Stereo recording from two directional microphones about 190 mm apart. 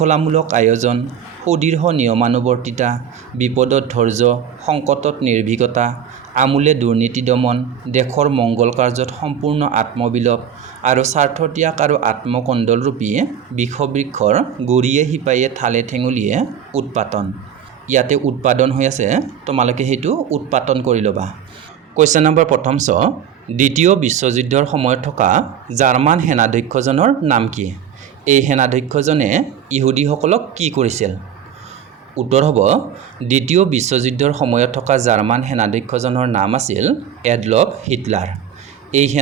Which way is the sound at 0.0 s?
35° right (ahead or behind).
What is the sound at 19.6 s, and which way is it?
Speech, 35° right (ahead or behind).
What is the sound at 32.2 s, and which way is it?
Speech, 35° right (ahead or behind).